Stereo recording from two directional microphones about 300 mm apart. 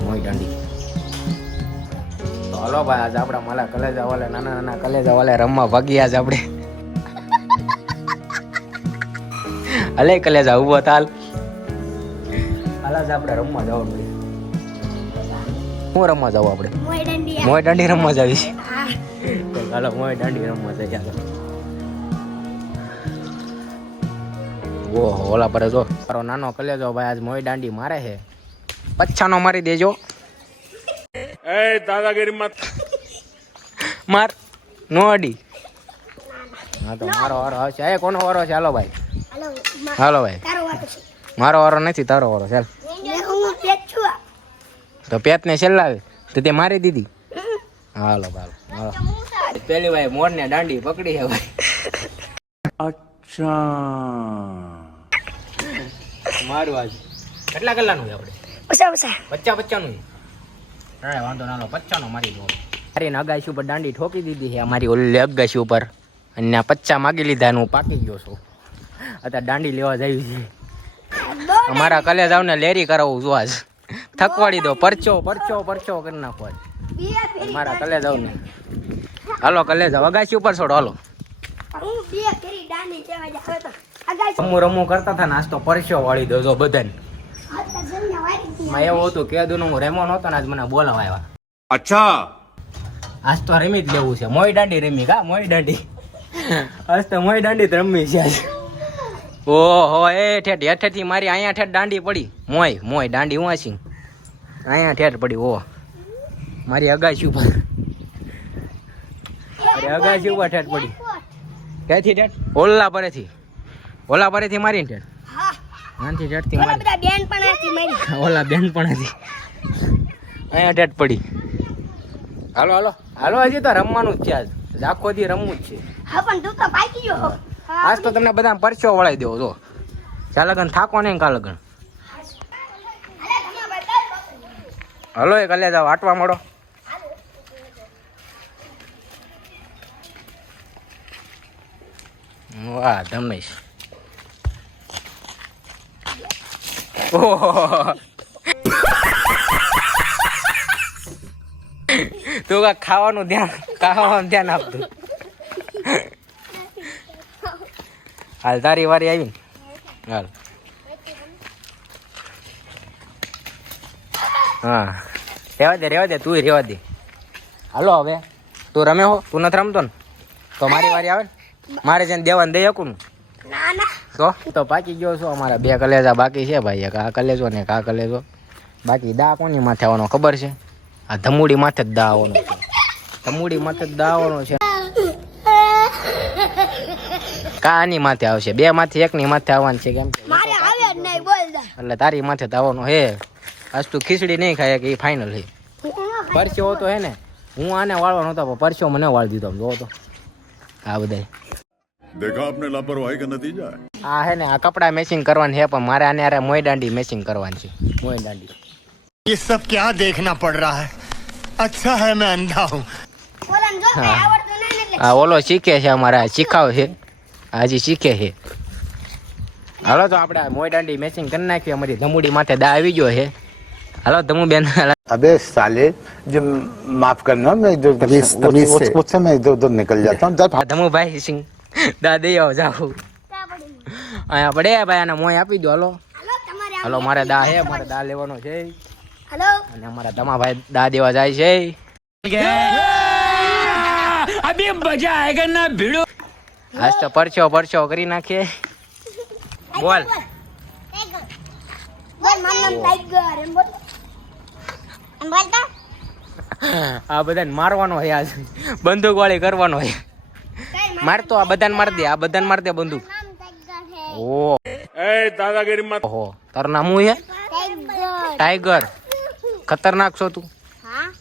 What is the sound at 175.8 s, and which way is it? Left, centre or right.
Speech, centre.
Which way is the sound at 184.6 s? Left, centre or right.
Centre.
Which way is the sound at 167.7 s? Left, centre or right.
Centre.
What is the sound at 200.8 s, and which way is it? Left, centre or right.
Speech, centre.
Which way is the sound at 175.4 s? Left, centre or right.
Centre.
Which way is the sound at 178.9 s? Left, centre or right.
Centre.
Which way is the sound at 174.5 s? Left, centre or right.
Centre.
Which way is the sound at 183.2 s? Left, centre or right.
Centre.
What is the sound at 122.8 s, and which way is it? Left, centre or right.
Speech, centre.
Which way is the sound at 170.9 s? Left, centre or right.
Centre.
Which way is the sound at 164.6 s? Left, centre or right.
Centre.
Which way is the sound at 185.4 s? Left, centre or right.
Centre.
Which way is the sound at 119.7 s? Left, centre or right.
Centre.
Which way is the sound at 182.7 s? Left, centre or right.
Centre.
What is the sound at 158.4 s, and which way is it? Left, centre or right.
Speech, centre.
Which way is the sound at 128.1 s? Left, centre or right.
Left.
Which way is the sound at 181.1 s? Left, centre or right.
Centre.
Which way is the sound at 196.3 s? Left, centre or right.
Centre.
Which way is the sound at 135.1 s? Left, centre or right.
Centre.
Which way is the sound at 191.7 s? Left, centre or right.
Centre.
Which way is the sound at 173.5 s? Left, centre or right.
Centre.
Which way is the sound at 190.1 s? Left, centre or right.
Centre.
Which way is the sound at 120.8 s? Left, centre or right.
Centre.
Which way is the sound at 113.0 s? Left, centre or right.
Centre.